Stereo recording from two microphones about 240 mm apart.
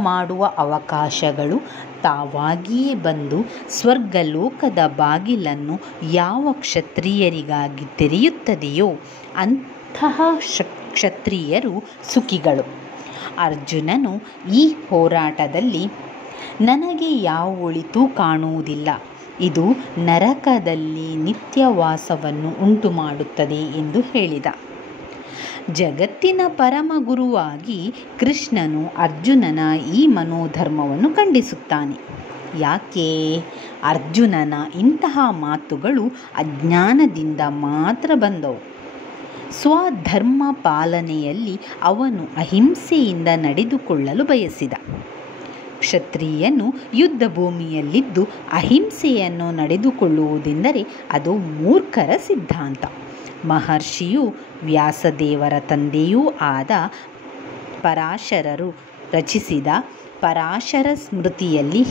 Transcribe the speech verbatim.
ಮಾಡುವ ಅವಕಾಶಗಳು ತಾವಾಗಿಯೇ ಬಂದು ಸ್ವರ್ಗಲೋಕದ ಬಾಗಿಲನ್ನು ಯಾವ ಕ್ಷತ್ರಿಯರಿಗಾಗಿ ತೆರೆಯುತ್ತದೆಯೋ ಅಂತಹ ಕ್ಷತ್ರಿಯರು ಸುಖಿಗಳು. ಅರ್ಜುನನು ಈ ಹೋರಾಟದಲ್ಲಿ ನನಗೆ ಯಾವ ಒಳಿತು ಕಾಣುವುದಿಲ್ಲ, ಇದು ನರಕದಲ್ಲಿ ನಿತ್ಯವಾಸವನ್ನು ಉಂಟು ಮಾಡುತ್ತದೆ ಎಂದು ಹೇಳಿದ. ಜಗತ್ತಿನ ಪರಮಗುರುವಾಗಿ ಕೃಷ್ಣನು ಅರ್ಜುನನ ಈ ಮನೋಧರ್ಮವನ್ನು ಖಂಡಿಸುತ್ತಾನೆ. ಯಾಕೆ? ಅರ್ಜುನನ ಇಂತಹ ಮಾತುಗಳು ಅಜ್ಞಾನದಿಂದ ಮಾತ್ರ ಬಂದವು. ಸ್ವಧರ್ಮ ಪಾಲನೆಯಲ್ಲಿ ಅವನು ಅಹಿಂಸೆಯಿಂದ ನಡೆದುಕೊಳ್ಳಲು ಬಯಸಿದ. ಕ್ಷತ್ರಿಯನು ಯುದ್ಧ ಭೂಮಿಯಲ್ಲಿದ್ದು ಅಹಿಂಸೆಯನ್ನು ನಡೆದುಕೊಳ್ಳುವುದೆಂದರೆ ಅದು ಮೂರ್ಖರ ಸಿದ್ಧಾಂತ. ಮಹರ್ಷಿಯು ವ್ಯಾಸದೇವರ ತಂದೆಯೂ ಆದ ಪರಾಶರರು ರಚಿಸಿದ ಪರಾಶರ ಸ್ಮೃತಿಯಲ್ಲಿ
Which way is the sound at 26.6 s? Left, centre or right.
Left.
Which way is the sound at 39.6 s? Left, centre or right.
Centre.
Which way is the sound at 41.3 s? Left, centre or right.
Centre.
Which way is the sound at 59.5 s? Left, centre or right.
Left.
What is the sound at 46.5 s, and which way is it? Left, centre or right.
A woman's voice, left.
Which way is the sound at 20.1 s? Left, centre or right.
Centre.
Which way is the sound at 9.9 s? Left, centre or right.
Centre.